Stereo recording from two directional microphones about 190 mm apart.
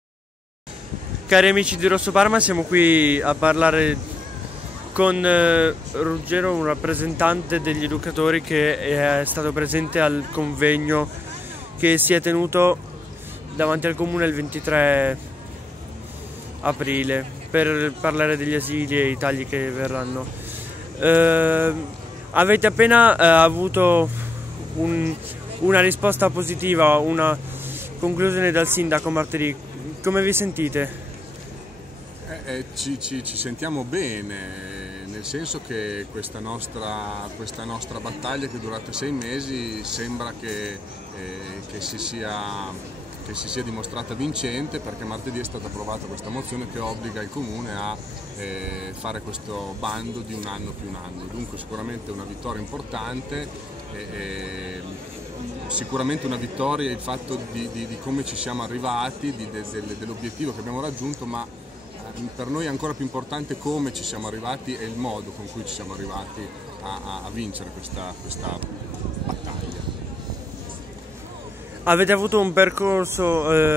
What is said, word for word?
Cari amici di Rosso Parma, siamo qui a parlare con eh, Ruggero, un rappresentante degli educatori che è stato presente al convegno che si è tenuto davanti al comune il ventitré aprile per parlare degli asili e i tagli che verranno. Eh, avete appena eh, avuto un, una risposta positiva, una conclusione dal sindaco martedì. Come vi sentite? Eh, ci, ci, ci sentiamo bene, nel senso che questa nostra, questa nostra battaglia che è durata sei mesi sembra che, eh, che, si sia, che si sia dimostrata vincente, perché martedì è stata approvata questa mozione che obbliga il comune a eh, fare questo bando di un anno più un anno. Dunque sicuramente una vittoria importante. Eh, eh, Sicuramente una vittoria il fatto di, di, di come ci siamo arrivati, di, de, de, dell'obiettivo che abbiamo raggiunto, ma per noi è ancora più importante come ci siamo arrivati e il modo con cui ci siamo arrivati a, a vincere questa, questa battaglia. Avete avuto un percorso eh...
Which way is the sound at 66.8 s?
Centre (ahead or behind).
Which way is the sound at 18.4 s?
10° right (ahead or behind).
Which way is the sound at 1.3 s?
5° right (ahead or behind).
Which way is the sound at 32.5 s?
Centre (ahead or behind).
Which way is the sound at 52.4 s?
Centre (ahead or behind).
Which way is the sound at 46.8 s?
Centre (ahead or behind).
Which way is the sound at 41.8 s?
5° right (ahead or behind).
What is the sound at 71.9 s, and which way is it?
Speech, 10° right (ahead or behind).